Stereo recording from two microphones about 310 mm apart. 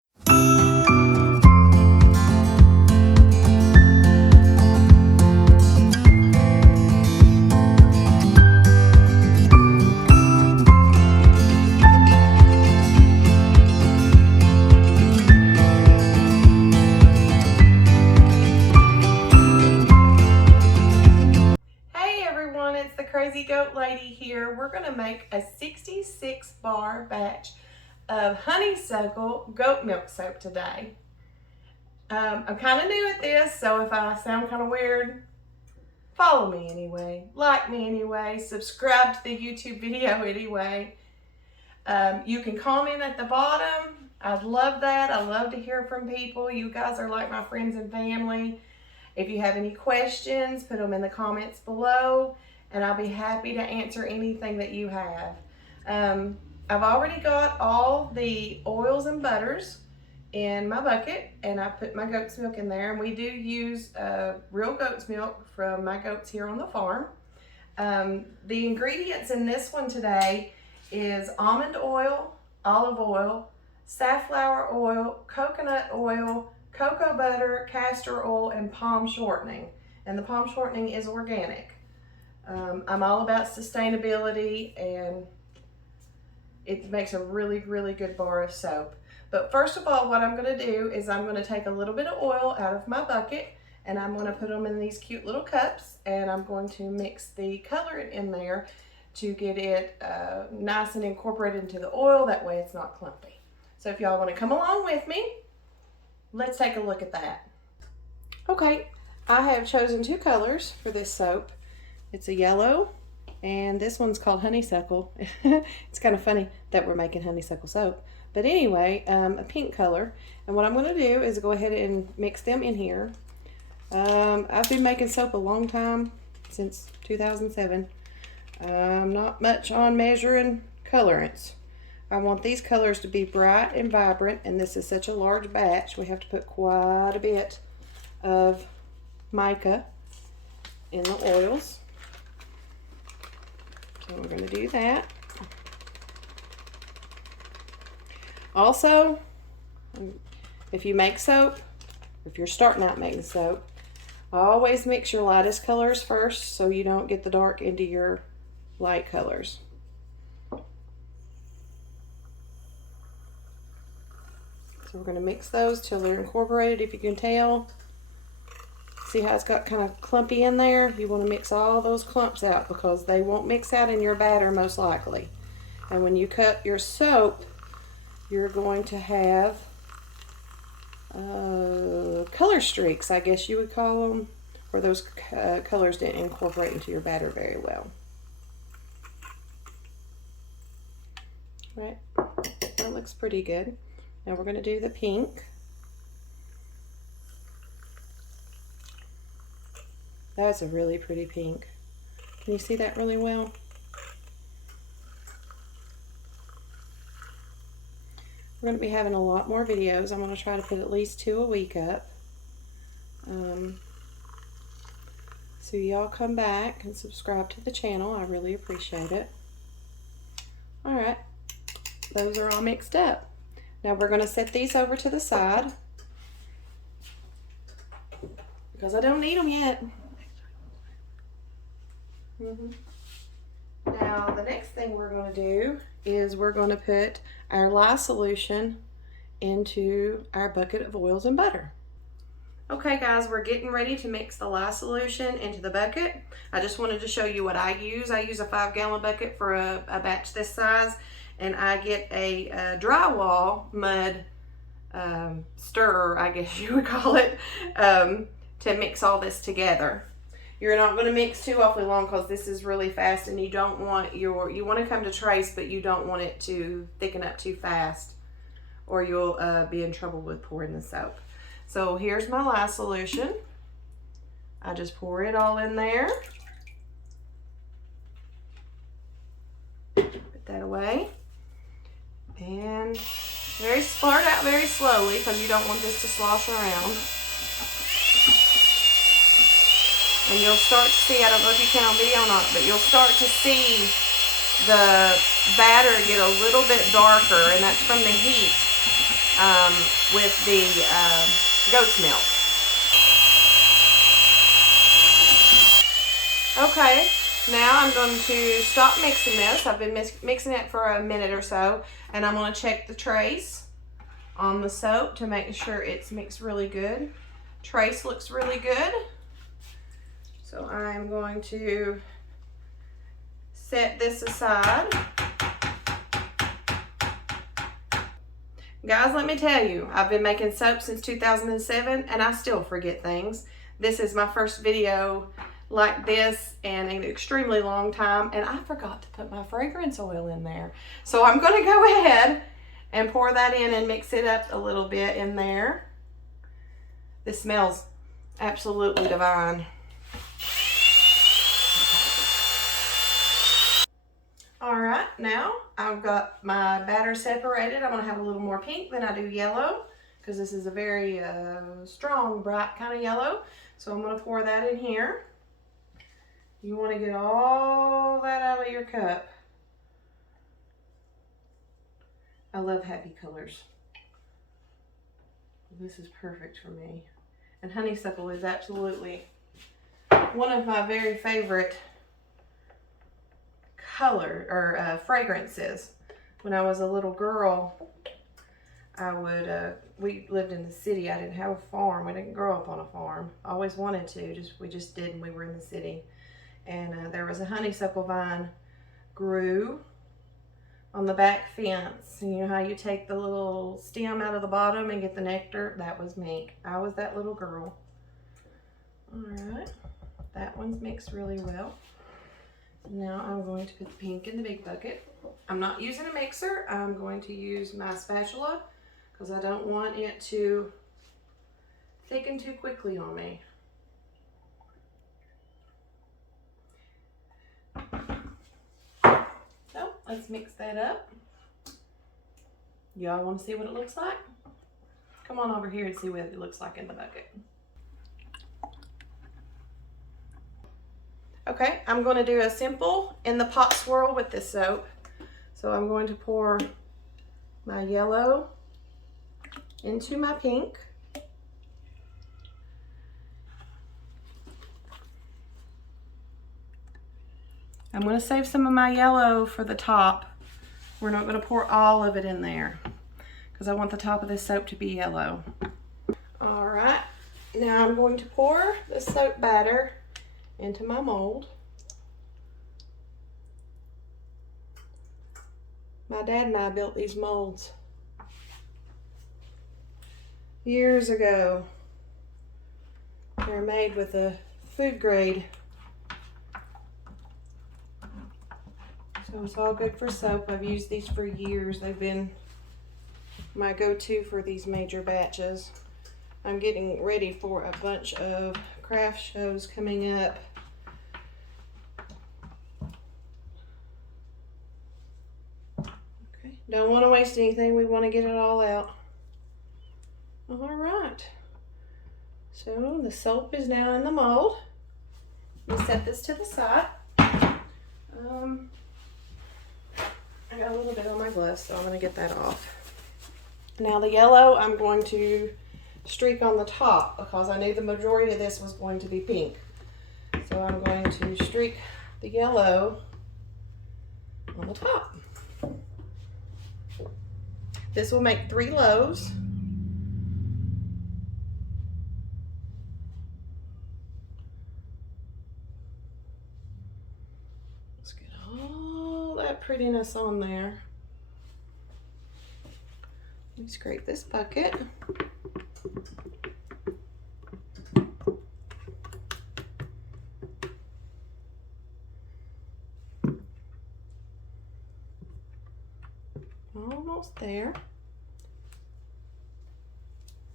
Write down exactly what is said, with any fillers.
Crazy Goat Lady here. We're going to make a sixty-six bar batch of honeysuckle goat milk soap today. Um, I'm kind of new at this, so if I sound kind of weird, follow me anyway, like me anyway, subscribe to the YouTube video anyway. Um, you can comment at the bottom. I'd love that. I love to hear from people. You guys are like my friends and family. If you have any questions, put them in the comments below, and I'll be happy to answer anything that you have. Um, I've already got all the oils and butters in my bucket, and I put my goat's milk in there, and we do use uh, real goat's milk from my goats here on the farm. Um, the ingredients in this one today is almond oil, olive oil, safflower oil, coconut oil, cocoa butter, castor oil, and palm shortening. And the palm shortening is organic. Um, I'm all about sustainability, and it makes a really, really good bar of soap. But first of all, what I'm going to do is I'm going to take a little bit of oil out of my bucket, and I'm going to put them in these cute little cups, and I'm going to mix the color in there to get it uh, nice and incorporated into the oil. That way it's not clumpy. So if y'all want to come along with me, let's take a look at that. Okay, I have chosen two colors for this soap. It's a yellow, and this one's called honeysuckle. It's kind of funny that we're making honeysuckle soap. But anyway, um, a pink color. And what I'm going to do is go ahead and mix them in here. Um, I've been making soap a long time, since two thousand seven. I'm not much on measuring colorants. I want these colors to be bright and vibrant, and this is such a large batch. We have to put quite a bit of mica in the oils. So we're going to do that. Also, if you make soap, if you're starting out making soap, always mix your lightest colors first so you don't get the dark into your light colors. So we're going to mix those till they're incorporated. If you can tell, see how it's got kind of clumpy in there? You want to mix all those clumps out because they won't mix out in your batter most likely. And when you cut your soap, you're going to have uh, color streaks, I guess you would call them, where those uh, colors didn't incorporate into your batter very well. Right, that looks pretty good. Now we're going to do the pink. That's a really pretty pink. Can you see that really well? We're going to be having a lot more videos. I'm going to try to put at least two a week up. Um, so y'all come back and subscribe to the channel. I really appreciate it. Alright, those are all mixed up. Now we're going to set these over to the side because I don't need them yet. Mm-hmm. Now the next thing we're going to do is we're going to put our lye solution into our bucket of oils and butter. Okay guys, we're getting ready to mix the lye solution into the bucket. I just wanted to show you what I use. I use a five gallon bucket for a, a batch this size, and I get a, a drywall mud um, stirrer, I guess you would call it, um, to mix all this together. You're not going to mix too awfully long because this is really fast, and you don't want your, you want to come to trace, but you don't want it to thicken up too fast, or you'll uh, be in trouble with pouring the soap. So here's my lye solution. I just pour it all in there. Put that away. And very, start out very slowly because you don't want this to slosh around. And you'll start to see, I don't know if you can on video or not, but you'll start to see the batter get a little bit darker, and that's from the heat um, with the uh, goat's milk. Okay, now I'm going to stop mixing this. I've been mix mixing it for a minute or so, and I'm going to check the trace on the soap to make sure it's mixed really good. Trace looks really good. So I'm going to set this aside. Guys, let me tell you, I've been making soap since two thousand seven and I still forget things. This is my first video like this in an extremely long time, and I forgot to put my fragrance oil in there. So I'm going to go ahead and pour that in and mix it up a little bit in there. This smells absolutely divine. All right, now I've got my batter separated. I'm gonna have a little more pink than I do yellow because this is a very uh, strong, bright kind of yellow. So I'm gonna pour that in here. You wanna get all that out of your cup. I love happy colors. This is perfect for me. And honeysuckle is absolutely one of my very favorite color or uh, fragrances. When I was a little girl, I would uh, we lived in the city. I didn't have a farm. We didn't grow up on a farm. I always wanted to, just we just didn't. We were in the city, and uh, there was a honeysuckle vine grew on the back fence. You know how you take the little stem out of the bottom and get the nectar? That was me. I was that little girl. All right, that one's mixed really well. Now I'm going to put the pink in the big bucket. I'm not using a mixer. I'm going to use my spatula because I don't want it to thicken too quickly on me. So let's mix that up. Y'all want to see what it looks like? Come on over here and see what it looks like in the bucket. Okay, I'm going to do a simple in the pot swirl with this soap. So I'm going to pour my yellow into my pink. I'm going to save some of my yellow for the top. We're not going to pour all of it in there because I want the top of this soap to be yellow. All right, now I'm going to pour the soap batter into my mold. My dad and I built these molds years ago. They're made with a food grade, so it's all good for soap. I've used these for years. They've been my go-to for these major batches. I'm getting ready for a bunch of craft shows coming up. Okay, don't want to waste anything. We want to get it all out. All right. So the soap is now in the mold. Let me set this to the side. Um, I got a little bit on my gloves, so I'm going to get that off. Now the yellow, I'm going to streak on the top because I knew the majority of this was going to be pink. So I'm going to streak the yellow on the top. This will make three loaves. Let's get all that prettiness on there. Let me scrape this bucket. Almost there.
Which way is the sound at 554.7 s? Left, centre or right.
Centre.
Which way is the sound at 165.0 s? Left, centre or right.
Centre.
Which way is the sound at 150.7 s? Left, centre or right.
Centre.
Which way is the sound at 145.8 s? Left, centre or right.
Centre.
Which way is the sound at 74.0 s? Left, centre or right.
Centre.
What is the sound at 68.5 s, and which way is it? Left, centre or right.
A woman's voice, centre.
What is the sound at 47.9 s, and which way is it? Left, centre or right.
A woman's voice, centre.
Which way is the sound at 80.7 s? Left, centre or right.
Centre.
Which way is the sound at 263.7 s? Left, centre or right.
Centre.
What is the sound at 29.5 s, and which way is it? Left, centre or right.
A woman's voice, centre.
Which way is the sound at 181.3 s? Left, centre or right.
Left.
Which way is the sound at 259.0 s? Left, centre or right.
Centre.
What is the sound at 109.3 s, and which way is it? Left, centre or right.
A woman's voice, centre.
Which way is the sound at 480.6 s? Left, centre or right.
Left.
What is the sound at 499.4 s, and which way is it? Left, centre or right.
Speech, left.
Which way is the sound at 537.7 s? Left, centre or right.
Left.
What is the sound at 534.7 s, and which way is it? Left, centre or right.
Speech, left.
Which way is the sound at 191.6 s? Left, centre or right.
Centre.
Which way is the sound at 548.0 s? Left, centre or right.
Left.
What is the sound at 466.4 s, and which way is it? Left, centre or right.
Speech, left.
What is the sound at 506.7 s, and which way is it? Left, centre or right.
Speech, left.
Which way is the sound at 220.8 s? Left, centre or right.
Left.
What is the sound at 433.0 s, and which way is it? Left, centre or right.
Speech, centre.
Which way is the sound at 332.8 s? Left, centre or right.
Centre.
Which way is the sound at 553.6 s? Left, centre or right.
Left.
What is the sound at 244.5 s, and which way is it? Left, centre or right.
Speech, centre.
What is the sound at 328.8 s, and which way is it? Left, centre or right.
A woman's voice, centre.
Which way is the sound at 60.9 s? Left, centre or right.
Centre.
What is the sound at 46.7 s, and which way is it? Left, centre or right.
A woman's voice, centre.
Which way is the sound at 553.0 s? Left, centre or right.
Left.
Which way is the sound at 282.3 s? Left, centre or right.
Centre.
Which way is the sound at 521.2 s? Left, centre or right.
Left.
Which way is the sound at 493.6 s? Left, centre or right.
Left.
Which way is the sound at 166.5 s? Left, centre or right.
Centre.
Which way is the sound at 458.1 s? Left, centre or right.
Centre.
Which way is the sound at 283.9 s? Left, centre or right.
Centre.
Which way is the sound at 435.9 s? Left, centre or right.
Centre.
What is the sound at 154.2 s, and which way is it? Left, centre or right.
Speech, centre.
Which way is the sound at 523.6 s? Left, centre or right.
Left.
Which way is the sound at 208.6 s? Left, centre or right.
Left.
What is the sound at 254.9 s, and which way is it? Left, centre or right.
Speech, centre.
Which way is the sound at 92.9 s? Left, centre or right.
Centre.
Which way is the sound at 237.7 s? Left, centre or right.
Left.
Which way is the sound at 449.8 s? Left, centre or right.
Centre.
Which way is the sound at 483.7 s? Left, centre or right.
Left.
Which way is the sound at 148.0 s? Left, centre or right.
Left.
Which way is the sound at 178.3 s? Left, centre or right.
Centre.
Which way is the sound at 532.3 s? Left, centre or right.
Centre.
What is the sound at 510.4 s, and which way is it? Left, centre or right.
Speech, left.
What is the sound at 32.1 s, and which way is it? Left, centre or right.
A woman's voice, centre.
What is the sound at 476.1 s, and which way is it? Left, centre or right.
Speech, centre.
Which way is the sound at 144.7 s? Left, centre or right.
Left.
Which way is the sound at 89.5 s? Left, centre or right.
Centre.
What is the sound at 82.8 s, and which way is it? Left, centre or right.
A woman's voice, centre.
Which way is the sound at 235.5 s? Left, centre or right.
Left.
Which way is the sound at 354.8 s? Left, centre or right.
Centre.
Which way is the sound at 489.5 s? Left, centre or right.
Centre.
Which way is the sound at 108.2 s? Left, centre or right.
Centre.